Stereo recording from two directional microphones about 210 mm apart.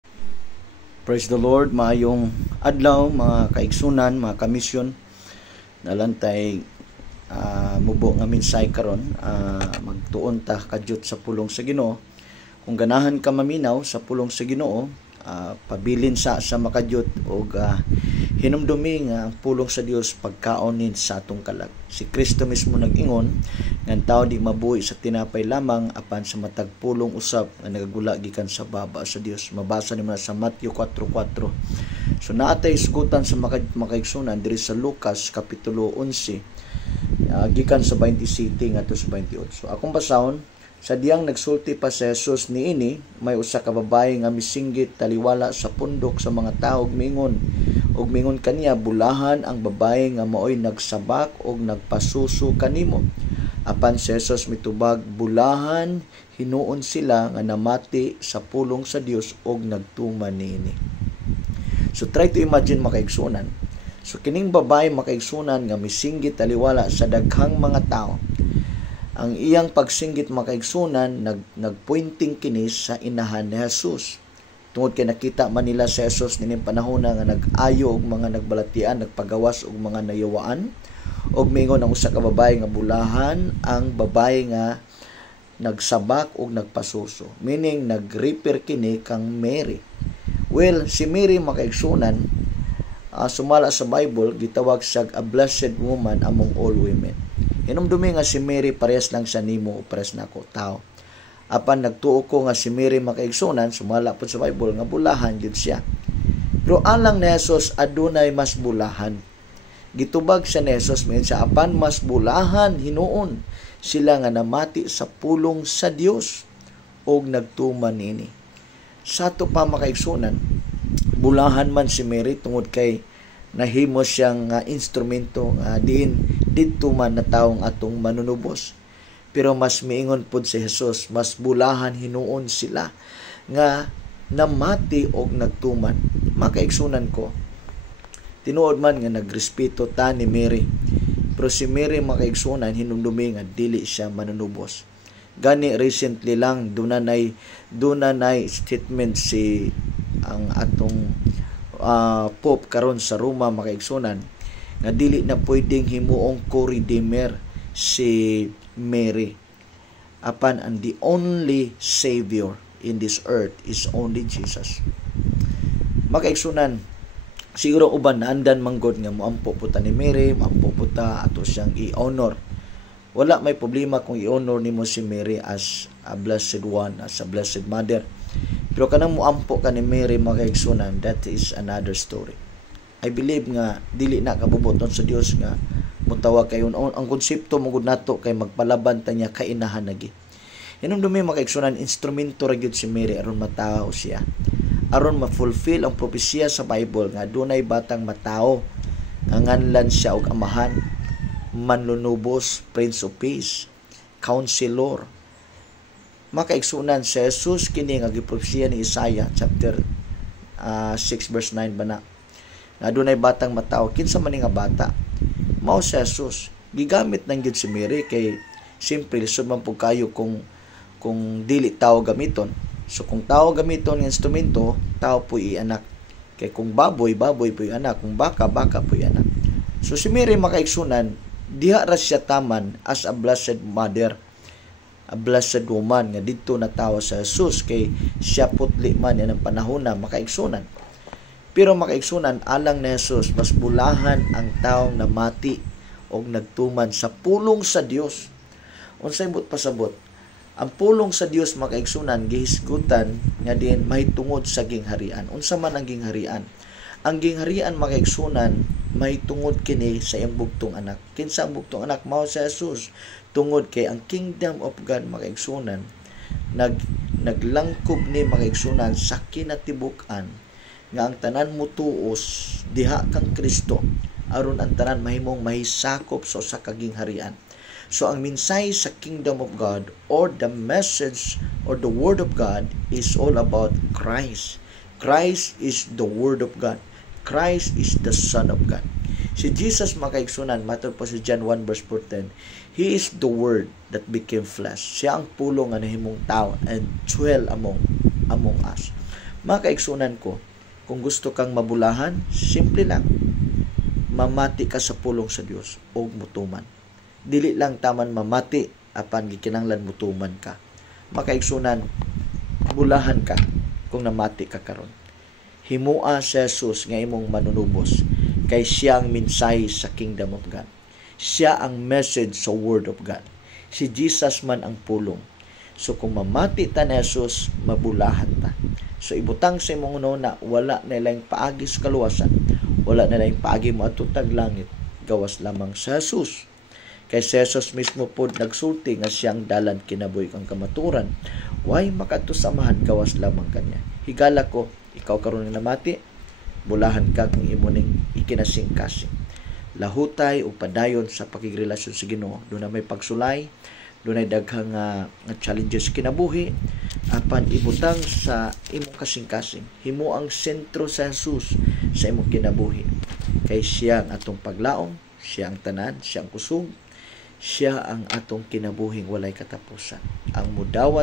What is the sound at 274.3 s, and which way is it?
Speech, centre (ahead or behind).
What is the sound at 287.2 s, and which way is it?
Speech, centre (ahead or behind).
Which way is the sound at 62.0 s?
Centre (ahead or behind).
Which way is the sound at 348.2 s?
5° right (ahead or behind).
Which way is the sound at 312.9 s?
5° right (ahead or behind).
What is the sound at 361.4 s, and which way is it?
Speech, 25° left (ahead or behind).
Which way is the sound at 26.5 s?
15° left (ahead or behind).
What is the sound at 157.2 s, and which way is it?
Speech, 30° left (ahead or behind).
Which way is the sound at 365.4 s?
Centre (ahead or behind).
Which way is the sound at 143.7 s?
Centre (ahead or behind).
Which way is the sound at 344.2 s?
Centre (ahead or behind).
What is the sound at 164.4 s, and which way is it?
Speech, 30° left (ahead or behind).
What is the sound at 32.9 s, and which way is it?
Speech, centre (ahead or behind).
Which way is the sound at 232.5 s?
30° left (ahead or behind).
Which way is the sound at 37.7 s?
Centre (ahead or behind).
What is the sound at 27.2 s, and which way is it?
Speech, 30° left (ahead or behind).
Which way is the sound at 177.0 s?
30° left (ahead or behind).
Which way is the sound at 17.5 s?
Centre (ahead or behind).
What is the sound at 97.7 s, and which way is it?
Speech, centre (ahead or behind).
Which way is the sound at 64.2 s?
Centre (ahead or behind).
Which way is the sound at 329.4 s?
5° right (ahead or behind).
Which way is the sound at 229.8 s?
Centre (ahead or behind).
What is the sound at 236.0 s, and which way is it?
Speech, 30° left (ahead or behind).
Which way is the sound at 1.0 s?
Centre (ahead or behind).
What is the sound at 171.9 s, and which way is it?
A man's voice, centre (ahead or behind).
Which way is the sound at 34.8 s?
Centre (ahead or behind).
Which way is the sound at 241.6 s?
Centre (ahead or behind).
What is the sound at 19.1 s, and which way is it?
Speech, 15° left (ahead or behind).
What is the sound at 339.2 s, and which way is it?
Speech, centre (ahead or behind).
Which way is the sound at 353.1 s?
5° right (ahead or behind).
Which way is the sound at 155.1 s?
Centre (ahead or behind).